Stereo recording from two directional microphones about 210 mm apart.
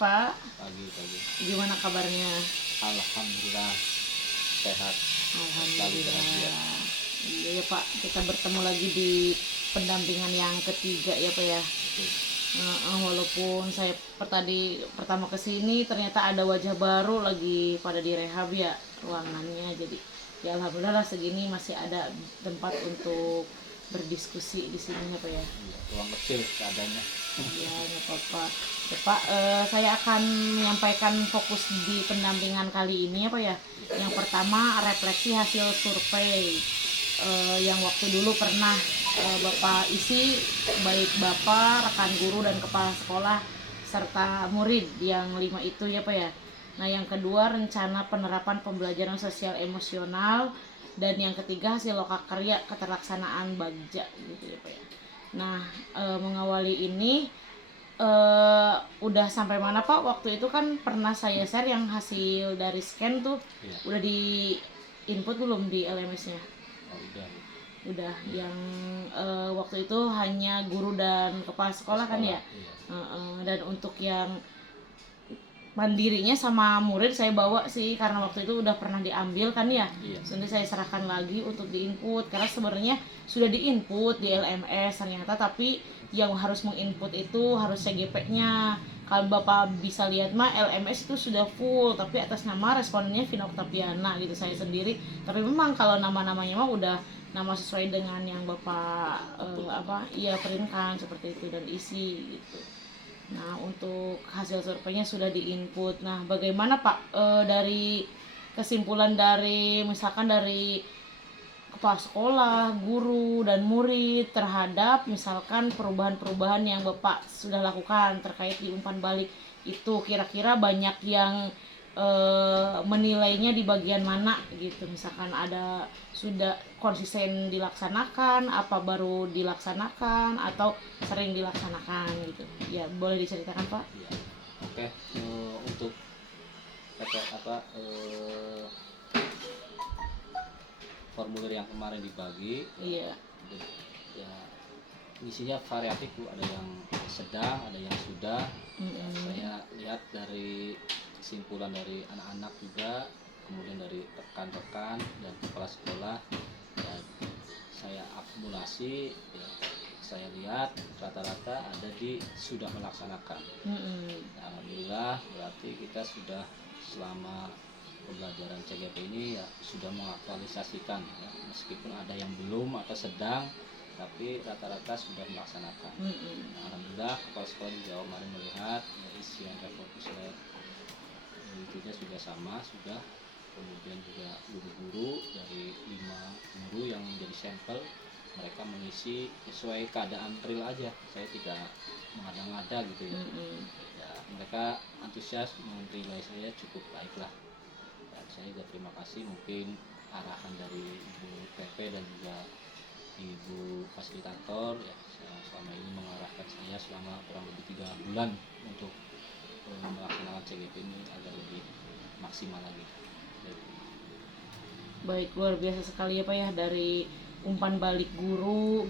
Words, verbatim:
Pak. Pagi, pagi. Gimana kabarnya? Alhamdulillah sehat. Alhamdulillah. Iya ya Pak, kita bertemu lagi di pendampingan yang ketiga ya Pak ya. Uh, walaupun saya tadi pertama kesini ternyata ada wajah baru lagi pada direhab ya ruangannya, jadi ya alhamdulillah segini masih ada tempat untuk berdiskusi di sini ya Pak ya. Ruang kecil keadaannya. Iya nggak apa-apa. Ya, Pak, eh, saya akan menyampaikan fokus di pendampingan kali ini ya Pak ya. Yang pertama refleksi hasil survei eh, yang waktu dulu pernah eh, Bapak isi, baik Bapak, rekan guru dan kepala sekolah serta murid yang lima itu ya Pak ya. Nah yang kedua rencana penerapan pembelajaran sosial emosional, dan yang ketiga hasil lokakarya keterlaksanaan Bagja gitu ya Pak ya. Nah e, mengawali ini e, udah sampai mana Pak? Waktu itu kan pernah saya share yang hasil dari scan tuh ya. Udah di input belum di L M S-nya? Oh, udah. Udah ya. Yang e, waktu itu hanya guru dan kepala sekolah, sekolah kan ya? Iya. E, e, dan untuk yang mandirinya sama murid saya bawa sih karena waktu itu udah pernah diambil kan ya. Iya. Nanti saya serahkan lagi untuk diinput karena sebenarnya sudah diinput di L M S ternyata, tapi yang harus menginput itu harus C G P-nya. Kalau Bapak bisa lihat mah L M S itu sudah full tapi atas nama respondennya Vina Oktaviana gitu, saya sendiri. Tapi memang kalau nama-namanya mah udah nama sesuai dengan yang Bapak uh, apa iya printkan seperti itu dan isi gitu. Nah untuk hasil surveinya sudah diinput. Nah bagaimana Pak e, dari kesimpulan dari misalkan dari kepala sekolah, guru dan murid terhadap misalkan perubahan-perubahan yang Bapak sudah lakukan terkait di umpan balik itu, kira-kira banyak yang e, menilainya di bagian mana gitu, misalkan ada sudah konsisten dilaksanakan, apa baru dilaksanakan atau sering dilaksanakan gitu ya, boleh diceritakan Pak? Ya. Oke, uh, untuk apa, apa uh, formulir yang kemarin dibagi, iya. Ya isinya variatif Bu, ada yang sedang, ada yang sudah. Mm-hmm. Ya, saya lihat dari kesimpulan dari anak-anak juga, kemudian dari rekan-rekan dan kepala sekolah, ya, saya akumulasi, ya, saya lihat rata-rata ada di sudah melaksanakan. Mm-hmm. Nah, alhamdulillah berarti kita sudah selama pembelajaran C G P ini ya sudah mengaktualisasikan, ya, meskipun ada yang belum atau sedang, tapi rata-rata sudah melaksanakan. Mm-hmm. Nah, alhamdulillah kepala sekolah di Jawa kemarin melihat ya, isian refocus lab intinya sudah sama, sudah. Kemudian juga guru-guru dari lima guru yang menjadi sampel, mereka mengisi sesuai keadaan real aja, saya tidak mengada-ngada gitu ya. Mm-hmm. Ya mereka antusias menilai saya cukup baik lah, dan saya juga terima kasih mungkin arahan dari Ibu P P dan juga Ibu fasilitator ya, selama ini mengarahkan saya selama kurang lebih tiga bulan untuk uh, melaksanakan C G P ini agar lebih maksimal lagi. Baik, luar biasa sekali ya Pak ya, dari umpan balik guru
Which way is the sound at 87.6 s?
15° right (ahead or behind).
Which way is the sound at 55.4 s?
15° right (ahead or behind).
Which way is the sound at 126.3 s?
20° right (ahead or behind).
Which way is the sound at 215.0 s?
15° right (ahead or behind).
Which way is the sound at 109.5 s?
20° right (ahead or behind).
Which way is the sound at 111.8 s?
15° right (ahead or behind).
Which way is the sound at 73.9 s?
15° right (ahead or behind).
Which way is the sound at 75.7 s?
15° right (ahead or behind).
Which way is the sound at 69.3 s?
15° right (ahead or behind).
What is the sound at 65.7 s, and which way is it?
A woman's voice, 15° right (ahead or behind).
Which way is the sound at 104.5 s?
20° right (ahead or behind).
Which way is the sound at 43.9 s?
15° right (ahead or behind).